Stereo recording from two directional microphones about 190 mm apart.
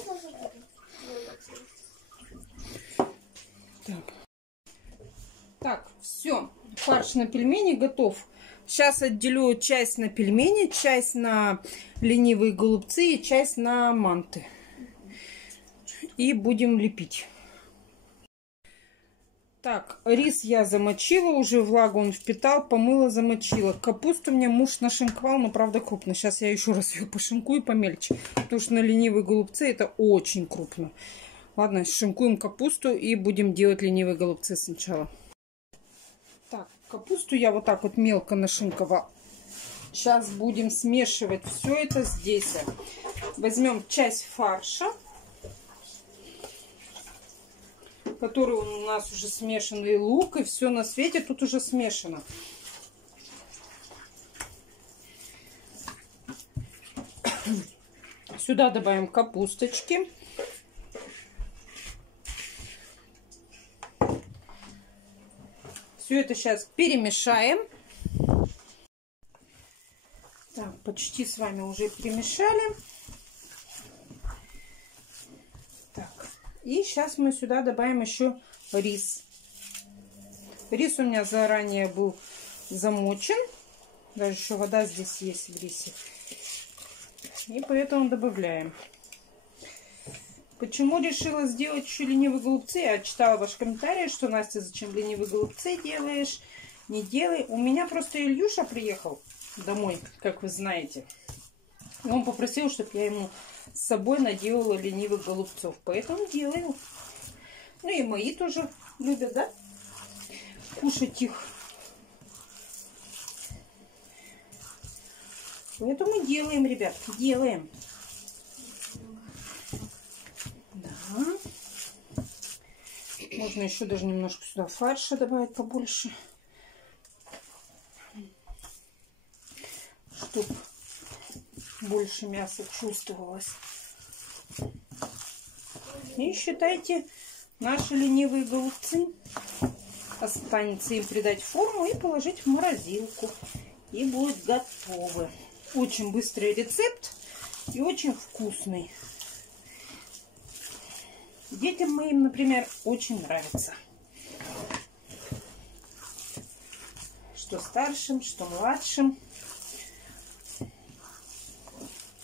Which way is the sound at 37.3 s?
65° left (ahead or behind).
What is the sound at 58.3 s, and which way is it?
Speech, 65° left (ahead or behind).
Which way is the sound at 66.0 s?
50° left (ahead or behind).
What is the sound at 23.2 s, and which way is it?
Speech, 70° left (ahead or behind).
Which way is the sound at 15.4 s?
50° left (ahead or behind).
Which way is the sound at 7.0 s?
60° left (ahead or behind).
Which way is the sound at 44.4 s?
35° left (ahead or behind).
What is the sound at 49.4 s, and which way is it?
Speech, 35° left (ahead or behind).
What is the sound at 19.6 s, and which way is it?
Speech, 70° left (ahead or behind).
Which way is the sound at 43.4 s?
55° left (ahead or behind).